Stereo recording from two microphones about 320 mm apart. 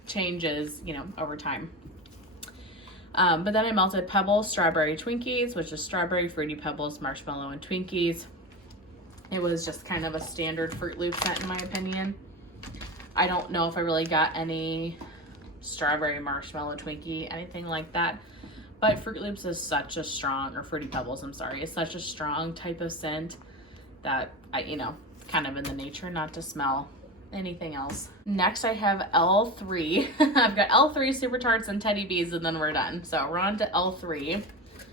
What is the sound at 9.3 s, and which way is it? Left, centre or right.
Speech, centre.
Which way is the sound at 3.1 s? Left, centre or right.
Centre.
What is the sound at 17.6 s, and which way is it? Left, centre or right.
Speech, centre.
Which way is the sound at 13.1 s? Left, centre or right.
Centre.